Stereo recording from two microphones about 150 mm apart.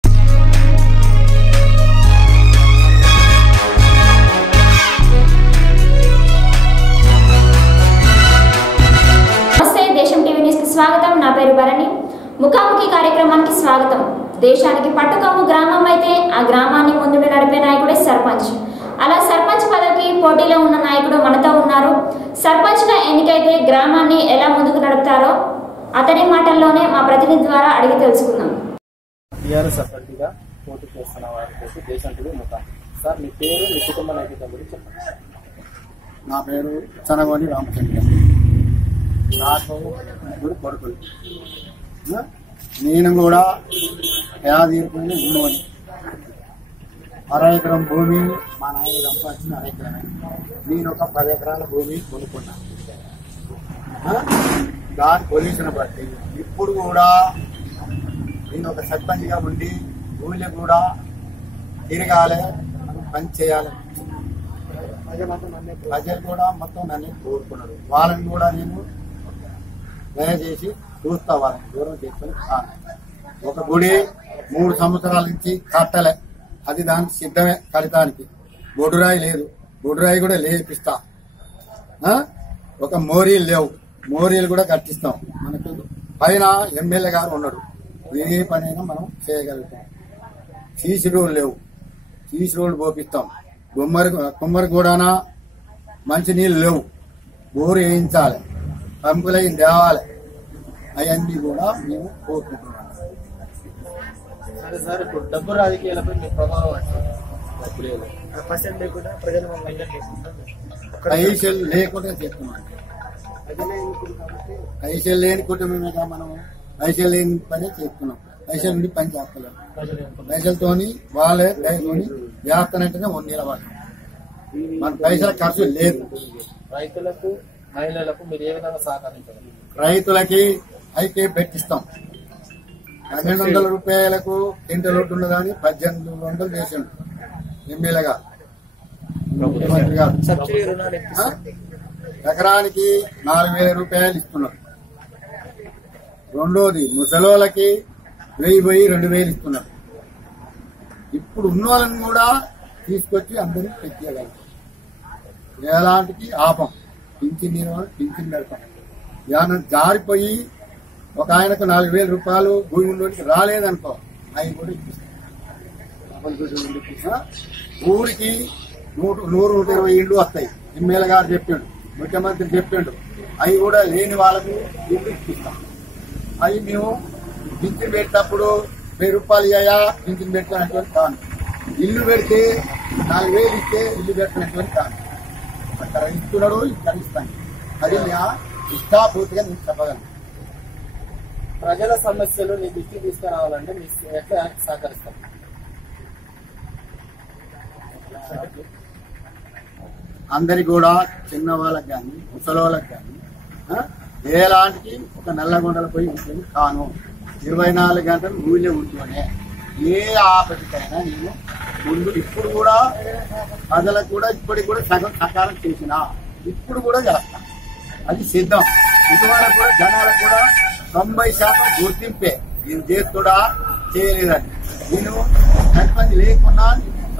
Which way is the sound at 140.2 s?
80° left.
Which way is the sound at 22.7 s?
Centre (ahead or behind).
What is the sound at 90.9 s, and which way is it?
Speech, centre (ahead or behind).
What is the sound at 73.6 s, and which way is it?
A man's voice, centre (ahead or behind).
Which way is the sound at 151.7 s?
5° left (ahead or behind).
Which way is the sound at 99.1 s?
Centre (ahead or behind).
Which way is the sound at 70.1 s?
Centre (ahead or behind).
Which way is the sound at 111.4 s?
Centre (ahead or behind).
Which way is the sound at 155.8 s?
10° left (ahead or behind).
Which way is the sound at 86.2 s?
5° left (ahead or behind).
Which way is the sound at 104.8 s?
15° right (ahead or behind).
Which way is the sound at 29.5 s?
15° right (ahead or behind).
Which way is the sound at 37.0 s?
10° left (ahead or behind).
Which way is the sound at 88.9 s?
5° left (ahead or behind).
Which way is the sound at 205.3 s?
5° left (ahead or behind).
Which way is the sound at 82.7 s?
5° left (ahead or behind).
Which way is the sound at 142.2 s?
Centre (ahead or behind).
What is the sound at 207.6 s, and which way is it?
Speech, 5° left (ahead or behind).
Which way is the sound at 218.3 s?
10° left (ahead or behind).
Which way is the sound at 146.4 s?
10° left (ahead or behind).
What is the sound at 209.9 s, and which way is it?
A man's voice, 5° left (ahead or behind).